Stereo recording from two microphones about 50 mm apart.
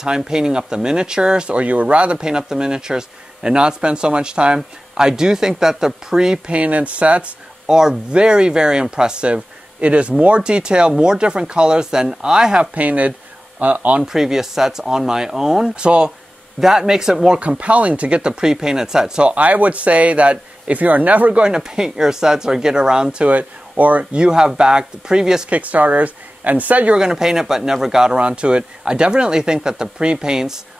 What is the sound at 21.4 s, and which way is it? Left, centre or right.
Speech, centre.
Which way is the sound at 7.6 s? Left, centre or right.
Centre.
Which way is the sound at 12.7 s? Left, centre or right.
Right.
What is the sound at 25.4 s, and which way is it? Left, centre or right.
Speech, right.